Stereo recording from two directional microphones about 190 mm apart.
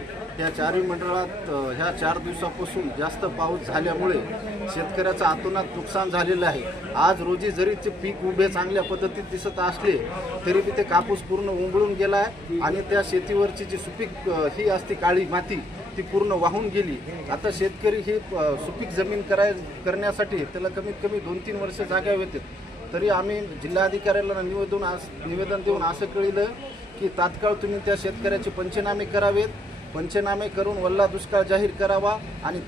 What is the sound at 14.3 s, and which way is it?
Speech, 20° right (ahead or behind).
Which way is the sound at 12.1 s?
20° right (ahead or behind).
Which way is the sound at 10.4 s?
5° right (ahead or behind).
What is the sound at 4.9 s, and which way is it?
Speech, 20° right (ahead or behind).